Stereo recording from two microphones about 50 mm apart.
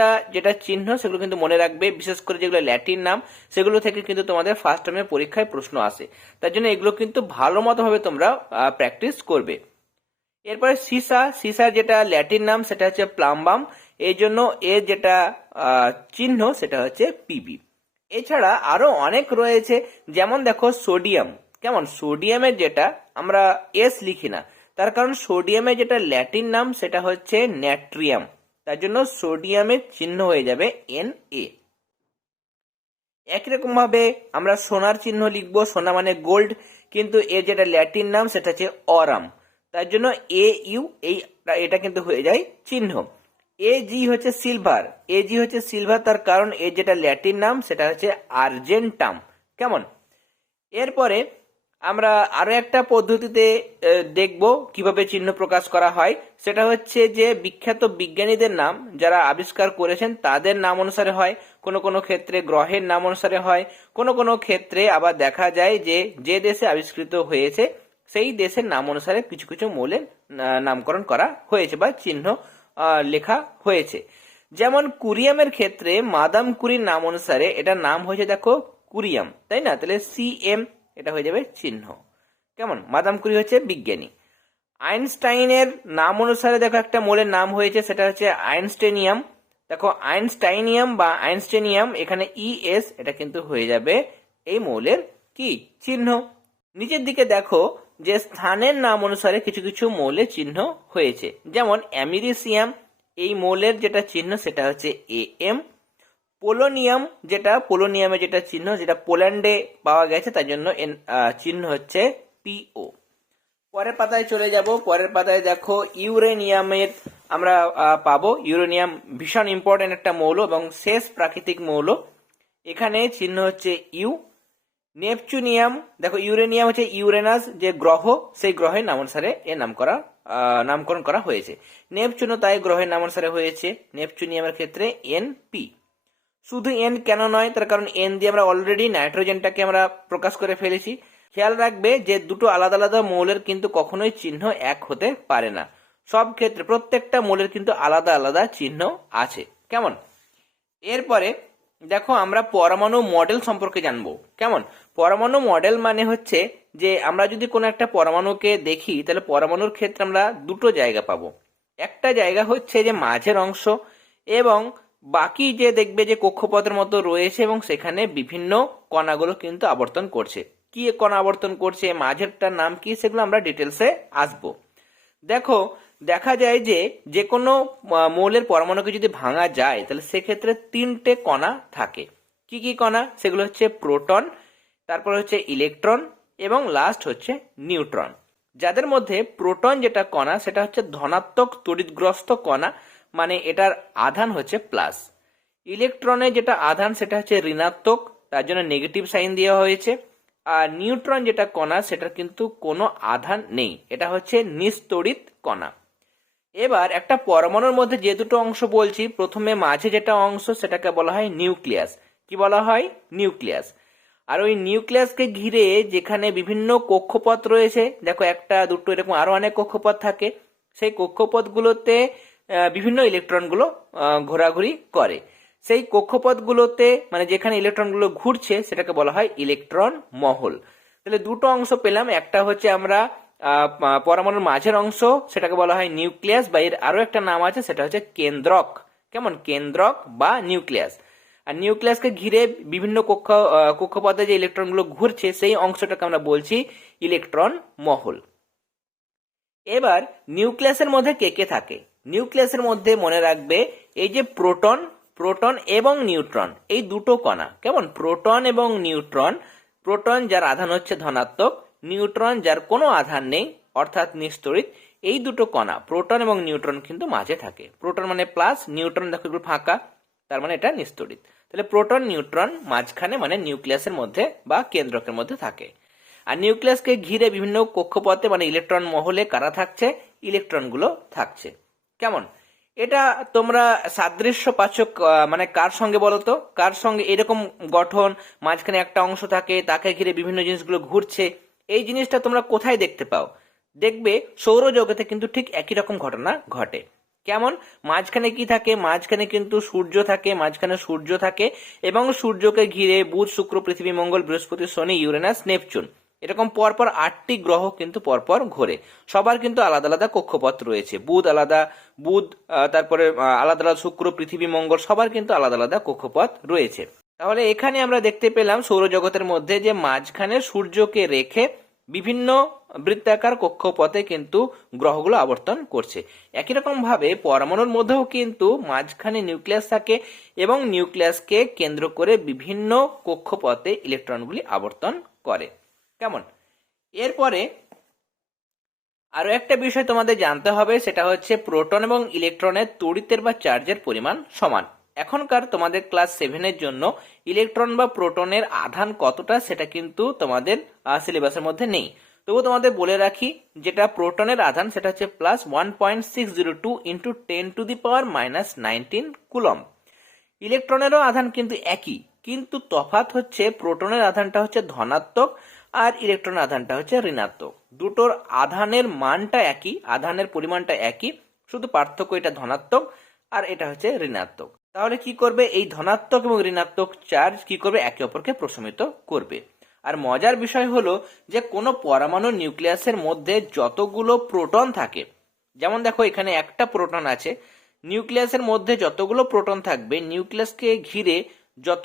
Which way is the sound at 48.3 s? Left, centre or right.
Right.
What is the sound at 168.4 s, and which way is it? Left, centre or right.
Speech, centre.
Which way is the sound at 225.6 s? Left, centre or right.
Right.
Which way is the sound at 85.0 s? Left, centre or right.
Right.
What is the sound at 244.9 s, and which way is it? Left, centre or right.
Speech, right.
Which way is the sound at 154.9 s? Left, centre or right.
Right.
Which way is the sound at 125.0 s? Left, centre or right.
Right.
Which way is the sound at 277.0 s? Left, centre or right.
Centre.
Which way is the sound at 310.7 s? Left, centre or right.
Centre.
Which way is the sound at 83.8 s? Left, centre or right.
Right.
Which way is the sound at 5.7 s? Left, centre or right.
Right.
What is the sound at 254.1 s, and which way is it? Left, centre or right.
Speech, right.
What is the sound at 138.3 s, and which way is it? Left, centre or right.
Speech, right.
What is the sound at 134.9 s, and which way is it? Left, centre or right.
Speech, right.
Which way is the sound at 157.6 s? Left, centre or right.
Right.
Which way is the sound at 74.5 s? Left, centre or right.
Right.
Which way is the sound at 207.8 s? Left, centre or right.
Right.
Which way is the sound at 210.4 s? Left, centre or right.
Right.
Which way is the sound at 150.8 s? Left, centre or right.
Centre.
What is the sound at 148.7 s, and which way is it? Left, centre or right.
Speech, right.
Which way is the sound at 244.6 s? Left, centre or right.
Centre.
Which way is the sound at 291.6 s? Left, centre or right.
Right.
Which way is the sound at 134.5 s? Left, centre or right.
Right.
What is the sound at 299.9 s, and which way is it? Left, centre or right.
Speech, right.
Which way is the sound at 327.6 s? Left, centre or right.
Centre.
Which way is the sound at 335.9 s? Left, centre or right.
Right.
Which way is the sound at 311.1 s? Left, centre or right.
Centre.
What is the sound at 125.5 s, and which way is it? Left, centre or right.
Speech, right.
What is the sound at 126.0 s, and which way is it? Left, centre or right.
Speech, right.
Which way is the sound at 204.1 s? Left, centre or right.
Right.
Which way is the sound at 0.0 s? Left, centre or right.
Right.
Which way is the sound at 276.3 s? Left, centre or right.
Right.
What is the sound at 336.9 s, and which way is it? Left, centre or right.
Speech, centre.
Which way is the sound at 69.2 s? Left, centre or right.
Right.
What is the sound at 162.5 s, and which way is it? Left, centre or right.
Speech, right.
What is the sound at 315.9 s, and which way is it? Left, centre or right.
Speech, right.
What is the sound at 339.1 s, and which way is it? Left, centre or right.
Speech, right.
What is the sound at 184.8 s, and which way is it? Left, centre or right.
Speech, right.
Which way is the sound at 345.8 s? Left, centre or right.
Right.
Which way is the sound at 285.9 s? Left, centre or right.
Right.